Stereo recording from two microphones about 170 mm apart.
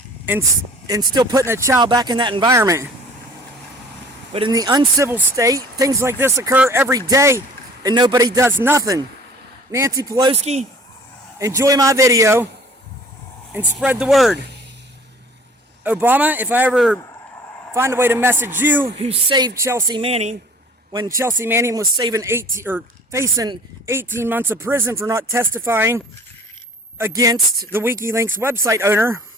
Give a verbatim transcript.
and, and still putting a child back in that environment. But in the uncivil state, things like this occur every day and nobody does nothing. Nancy Pelosi, enjoy my video and spread the word. Obama, if I ever find a way to message you who saved Chelsea Manning when Chelsea Manning was saving eighteen or facing eighteen months of prison for not testifying against the WikiLeaks website owner,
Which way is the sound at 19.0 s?
35° right (ahead or behind).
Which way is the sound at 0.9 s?
20° right (ahead or behind).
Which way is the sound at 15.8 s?
10° right (ahead or behind).